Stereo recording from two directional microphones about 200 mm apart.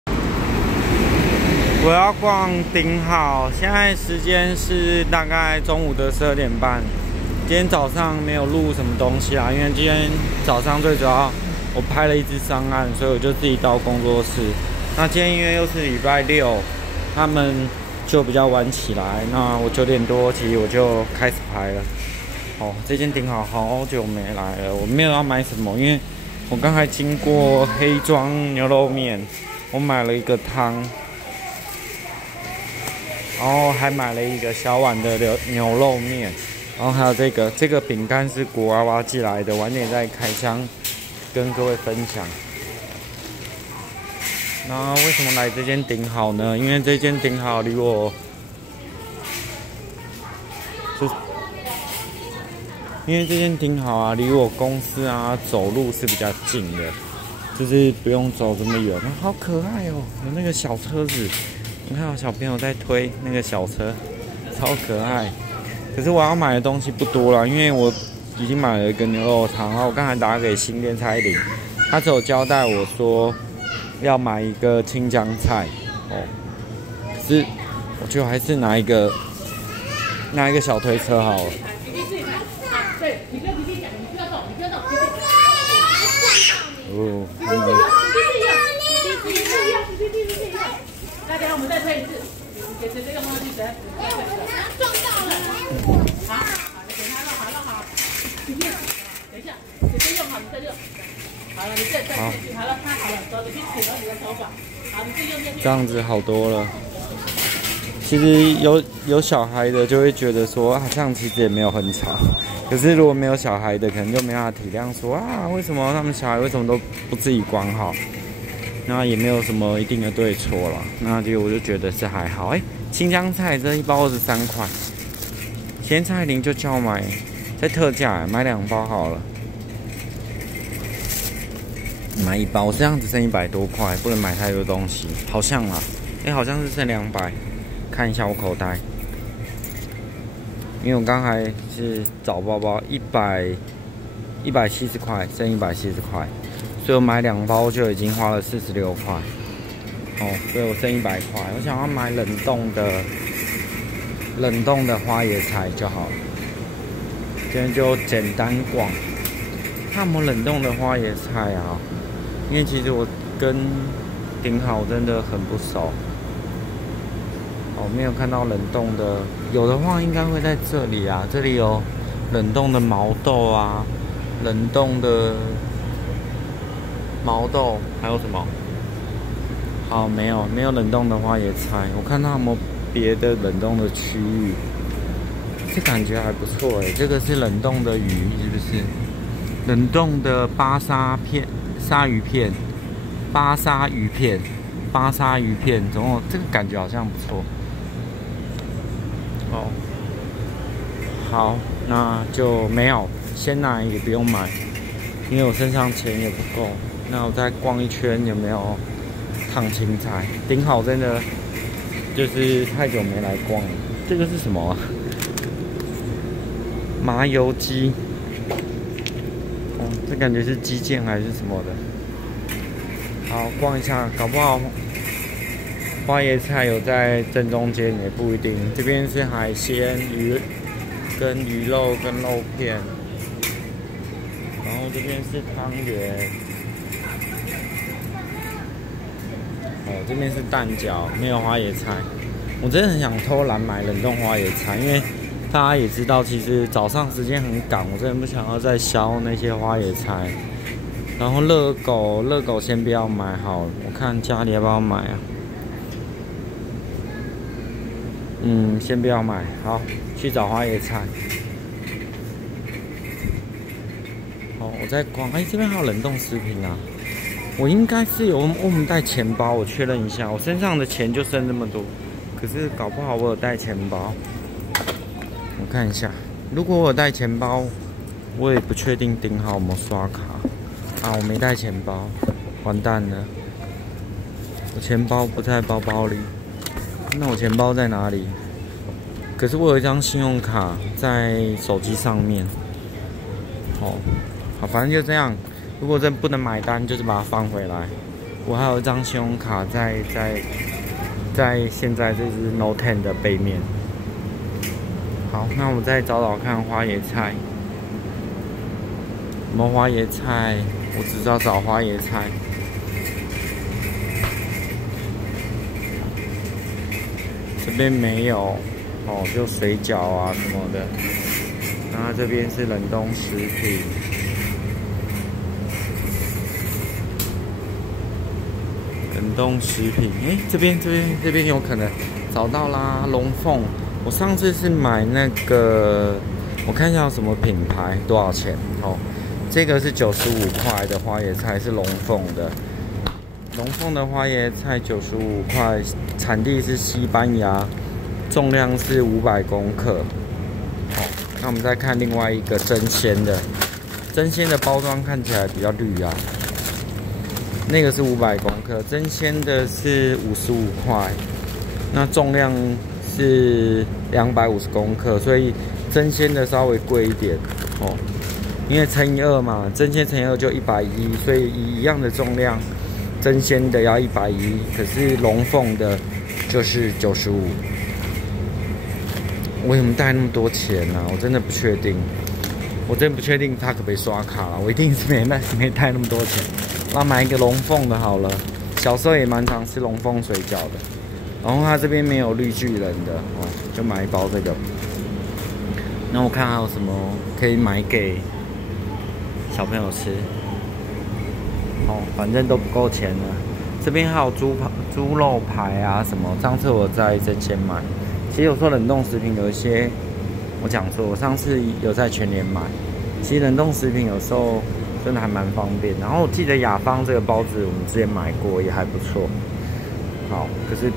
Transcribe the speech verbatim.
我要逛顶好，现在时间是大概中午的十二点半。今天早上没有录什么东西啊，因为今天早上最主要我拍了一支商案，所以我就自己到工作室。那今天因为又是礼拜六，他们就比较晚起来，那我九点多其实我就开始拍了。哦，这间顶好好久没来了，我没有要买什么，因为我刚才经过黑庄牛肉面，我买了一个汤。然后还买了一个小碗的牛肉面，然后还有这个这个饼干是果娃娃寄来的，晚点再开箱跟各位分享。那为什么来这间顶好呢？因为这间顶好离我，就因为这间顶好啊，离我公司啊走路是比较近的，就是不用走这么远。好可爱哦，有那个小车子。你看，有小朋友在推那个小车，超可爱。可是我要买的东西不多了，因为我已经买了一个牛肉汤，然后我刚才打给新店蔡玲，他只有交代我说要买一个青江菜哦。可是我就还是拿一个拿一个小推车好了。对，你不要弟弟讲，你不要动，你不要动，弟弟。哦，大家，我们再推一次，给谁这个放上去谁？哎，我撞到了。好，好，你给他弄好，弄好。弟弟，等一下，姐姐用好，你再用。好了，你再再继续，好了，看好了，手你去扯到你的头发。好，你自己用下去。这样子好多了。其实有有小孩的就会觉得说啊，这样其实也没有很吵。可是如果没有小孩的，可能就没办法体谅说啊，为什么他们小孩为什么都不自己管好？那也没有什么一定的对错啦，那就我就觉得是还好。哎、欸，青江菜这一包二十三块，前蔡玲就叫我买，在特价买两包好了，买一包，我这样子剩一百多块，不能买太多东西，好像啦，哎、欸，好像是剩两百，看一下我口袋，因为我刚才是找包包一百一百七十块，剩一百七十块。所以我买两包就已经花了四十六块，哦，所以我剩一百块。我想要买冷冻的，冷冻的花椰菜就好了。今天就简单逛，看有没有冷冻的花椰菜啊？因为其实我跟顶好真的很不熟，哦，没有看到冷冻的，有的话应该会在这里啊。这里有冷冻的毛豆啊，冷冻的。毛豆还有什么？好，没有没有冷冻的花椰菜。我看到有没有别的冷冻的区域？这感觉还不错哎。这个是冷冻的鱼，是不是？冷冻的巴沙片、鲨鱼片、巴沙鱼片、巴沙鱼片，总共这个感觉好像不错。哦，好，那就没有，鲜奶也不用买，因为我身上钱也不够。那我再逛一圈，有没有烫青菜？顶好真的就是太久没来逛了。这个是什么啊？麻油鸡。哦，这感觉是鸡腱还是什么的？ 好，逛一下，搞不好花椰菜有在正中间，也不一定。这边是海鲜、鱼跟鱼肉跟肉片，然后这边是汤圆，哦，这边是蛋饺，没有花椰菜。我真的很想偷懒买冷冻花椰菜，因为大家也知道，其实早上时间很赶，我真的不想要再削那些花椰菜。然后热狗，热狗先不要买好了，我看家里要不要买啊？嗯，先不要买，好，去找花椰菜。好，我在逛，哎，这边还有冷冻食品啊。我应该是有我们带钱包，我确认一下，我身上的钱就剩这么多，可是搞不好我有带钱包。我看一下，如果我有带钱包，我也不确定顶好有没有刷卡。啊，我没带钱包，完蛋了！我钱包不在包包里，那我钱包在哪里？可是我有一张信用卡在手机上面。哦，好，反正就这样。如果真不能买单，就是把它放回来。我还有一张信用卡在在在现在这只 Note 十的背面。好，那我再找找看花椰菜。有没有花椰菜？我只知道找花椰菜。这边没有哦，就水饺啊什么的。然后这边是冷冻食品。冷冻食品，哎、欸，这边这边这边有可能找到啦，龙凤。我上次是买那个，我看一下有什么品牌，多少钱哦？这个是九十五块的花椰菜，是龙凤的。龙凤的花椰菜九十五块，产地是西班牙，重量是五百公克。好，那我们再看另外一个真鲜的，真鲜的包装看起来比较绿啊。那个是五百公克，真鲜的是五十五块，那重量是两百五十公克，所以真鲜的稍微贵一点哦。因为乘以二嘛，真鲜乘以二就一百一，所以一样的重量，真鲜的要一百一，可是龙凤的就是九十五。我为什么带那么多钱呢、啊？我真的不确定，我真的不确定他可不可以刷卡啦。我一定是没带没带那么多钱。那买一个龙凤的好了，小时候也蛮常吃龙凤水饺的。然后他这边没有绿巨人的哦，就买一包这个。那我看还有什么可以买给小朋友吃。哦，反正都不够钱了。这边还有猪排、猪肉排啊什么。上次我在真鲜买，其实有时候冷冻食品有一些，我讲错，我上次有在全联买。其实冷冻食品有时候真的还蛮方便。然后我记得雅芳这个包子我们之前买过，也还不错。好，可是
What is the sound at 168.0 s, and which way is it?
Speech, 15° left (ahead or behind).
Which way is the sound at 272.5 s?
10° left (ahead or behind).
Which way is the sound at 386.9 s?
10° left (ahead or behind).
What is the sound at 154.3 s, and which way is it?
Speech, 15° left (ahead or behind).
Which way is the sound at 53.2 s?
25° right (ahead or behind).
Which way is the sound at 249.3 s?
15° left (ahead or behind).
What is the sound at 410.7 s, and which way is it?
Speech, 5° right (ahead or behind).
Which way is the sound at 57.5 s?
40° right (ahead or behind).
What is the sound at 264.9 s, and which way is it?
Speech, 25° left (ahead or behind).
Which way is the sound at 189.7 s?
15° left (ahead or behind).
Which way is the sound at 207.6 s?
10° left (ahead or behind).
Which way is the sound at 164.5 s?
10° left (ahead or behind).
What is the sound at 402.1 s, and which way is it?
Speech, 15° right (ahead or behind).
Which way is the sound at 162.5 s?
20° left (ahead or behind).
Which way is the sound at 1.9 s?
10° right (ahead or behind).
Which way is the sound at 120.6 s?
10° right (ahead or behind).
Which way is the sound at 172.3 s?
35° left (ahead or behind).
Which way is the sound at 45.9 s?
20° right (ahead or behind).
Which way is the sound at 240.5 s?
25° left (ahead or behind).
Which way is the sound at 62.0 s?
15° right (ahead or behind).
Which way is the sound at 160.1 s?
10° left (ahead or behind).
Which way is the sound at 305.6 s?
10° left (ahead or behind).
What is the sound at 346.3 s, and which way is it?
Speech, 25° left (ahead or behind).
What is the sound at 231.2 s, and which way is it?
Speech, 25° left (ahead or behind).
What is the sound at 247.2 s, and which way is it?
Speech, 20° left (ahead or behind).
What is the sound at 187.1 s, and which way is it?
Speech, 20° left (ahead or behind).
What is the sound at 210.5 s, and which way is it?
Speech, 20° left (ahead or behind).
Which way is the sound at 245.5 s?
30° left (ahead or behind).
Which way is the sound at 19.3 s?
25° right (ahead or behind).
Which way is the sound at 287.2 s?
20° left (ahead or behind).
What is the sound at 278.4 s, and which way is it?
Speech, 30° left (ahead or behind).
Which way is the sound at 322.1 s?
15° left (ahead or behind).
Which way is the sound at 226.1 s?
10° left (ahead or behind).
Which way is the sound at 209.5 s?
25° left (ahead or behind).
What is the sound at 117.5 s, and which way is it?
Speech, 15° right (ahead or behind).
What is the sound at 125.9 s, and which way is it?
Speech, 15° right (ahead or behind).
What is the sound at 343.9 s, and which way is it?
Speech, 25° left (ahead or behind).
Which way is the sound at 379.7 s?
15° left (ahead or behind).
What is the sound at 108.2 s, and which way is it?
Speech, 30° right (ahead or behind).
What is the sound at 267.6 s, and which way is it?
Speech, 25° left (ahead or behind).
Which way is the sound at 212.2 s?
5° left (ahead or behind).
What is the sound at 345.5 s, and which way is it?
Speech, 10° left (ahead or behind).